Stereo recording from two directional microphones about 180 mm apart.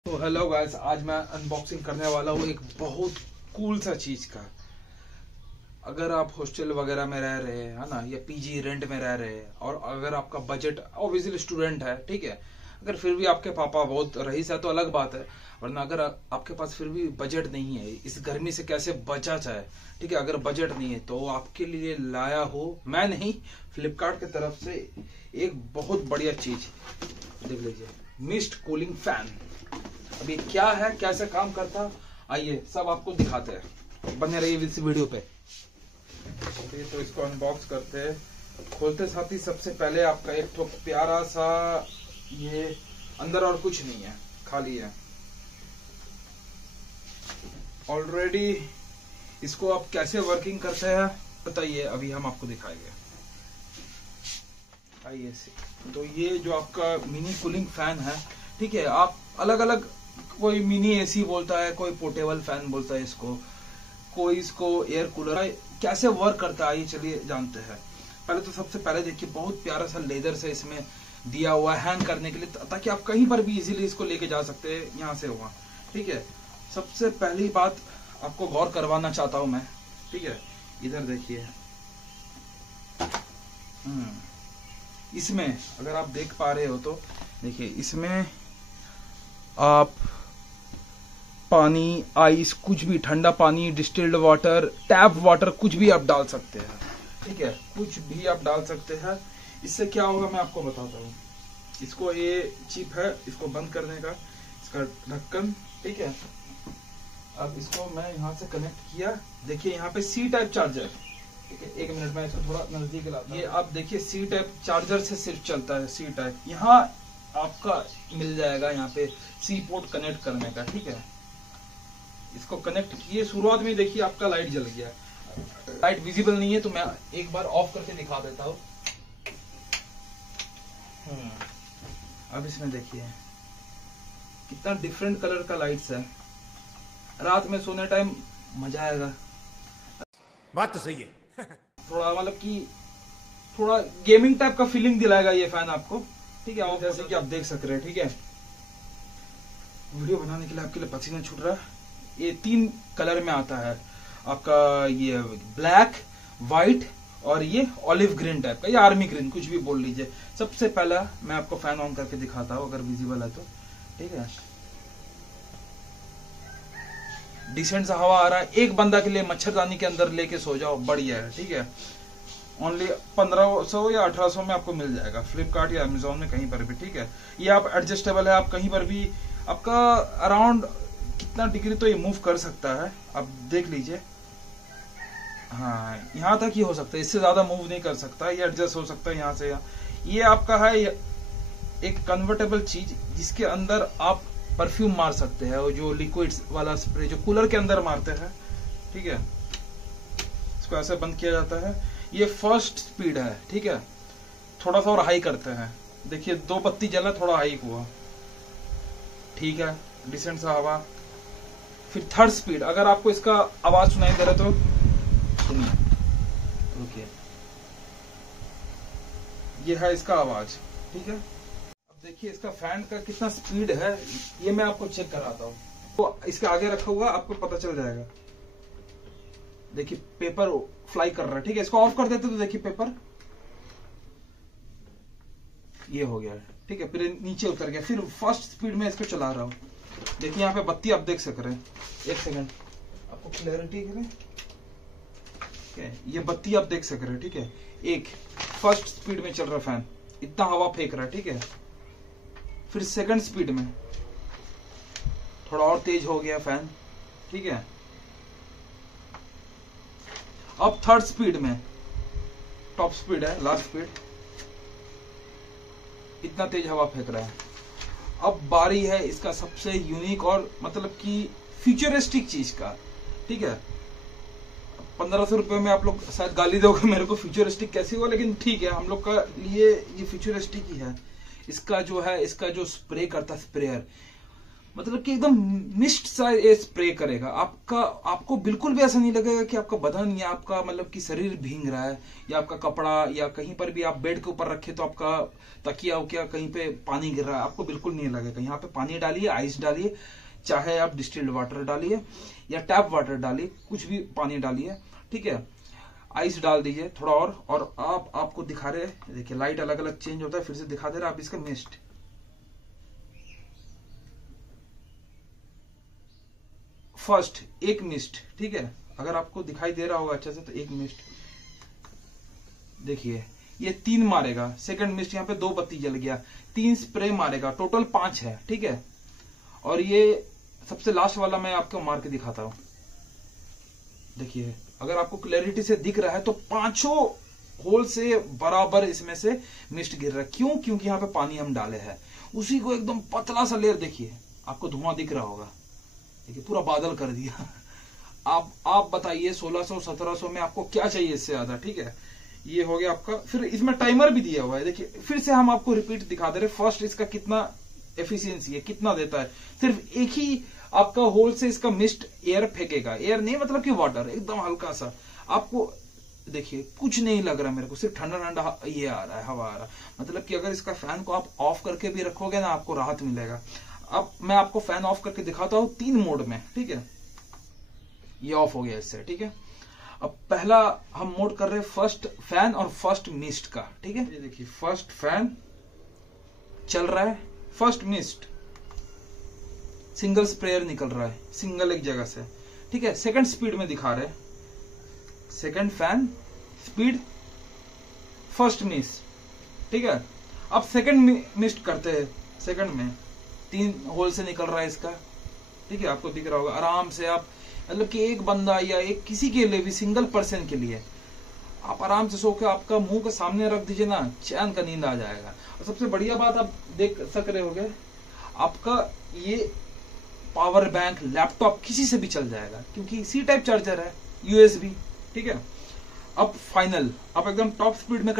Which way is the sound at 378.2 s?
5° left (ahead or behind).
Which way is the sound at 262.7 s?
5° left (ahead or behind).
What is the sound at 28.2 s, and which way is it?
Speech, centre (ahead or behind).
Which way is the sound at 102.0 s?
Centre (ahead or behind).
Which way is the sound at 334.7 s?
5° left (ahead or behind).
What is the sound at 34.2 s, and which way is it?
Speech, 10° right (ahead or behind).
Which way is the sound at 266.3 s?
10° left (ahead or behind).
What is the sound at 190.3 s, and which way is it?
Speech, centre (ahead or behind).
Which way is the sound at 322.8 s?
5° left (ahead or behind).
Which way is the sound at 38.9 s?
10° right (ahead or behind).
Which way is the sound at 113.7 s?
5° right (ahead or behind).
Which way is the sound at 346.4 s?
Centre (ahead or behind).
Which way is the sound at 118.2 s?
5° right (ahead or behind).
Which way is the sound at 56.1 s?
Centre (ahead or behind).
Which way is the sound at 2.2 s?
5° right (ahead or behind).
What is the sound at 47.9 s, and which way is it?
Speech, 5° right (ahead or behind).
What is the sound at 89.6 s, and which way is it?
Speech, 5° left (ahead or behind).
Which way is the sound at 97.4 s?
5° right (ahead or behind).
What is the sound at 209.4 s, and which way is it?
Speech, centre (ahead or behind).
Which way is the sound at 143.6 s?
5° left (ahead or behind).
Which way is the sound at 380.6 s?
Centre (ahead or behind).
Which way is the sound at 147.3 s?
Centre (ahead or behind).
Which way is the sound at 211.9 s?
Centre (ahead or behind).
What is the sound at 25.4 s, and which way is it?
Speech, centre (ahead or behind).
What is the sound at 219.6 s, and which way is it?
Speech, 5° left (ahead or behind).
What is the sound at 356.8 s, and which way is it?
Speech, centre (ahead or behind).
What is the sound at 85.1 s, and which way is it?
Speech, centre (ahead or behind).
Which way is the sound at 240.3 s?
5° right (ahead or behind).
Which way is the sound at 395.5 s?
Centre (ahead or behind).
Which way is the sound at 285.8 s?
Centre (ahead or behind).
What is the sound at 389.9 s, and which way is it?
Speech, 5° right (ahead or behind).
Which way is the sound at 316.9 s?
Centre (ahead or behind).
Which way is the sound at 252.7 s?
Centre (ahead or behind).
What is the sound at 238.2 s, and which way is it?
Speech, 5° left (ahead or behind).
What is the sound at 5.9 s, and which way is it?
Speech, centre (ahead or behind).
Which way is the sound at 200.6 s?
Centre (ahead or behind).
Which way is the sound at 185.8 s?
Centre (ahead or behind).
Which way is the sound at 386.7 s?
Centre (ahead or behind).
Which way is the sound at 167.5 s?
Centre (ahead or behind).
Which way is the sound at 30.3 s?
Centre (ahead or behind).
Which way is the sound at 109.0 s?
Centre (ahead or behind).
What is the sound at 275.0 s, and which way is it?
A man's voice, centre (ahead or behind).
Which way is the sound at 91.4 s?
5° left (ahead or behind).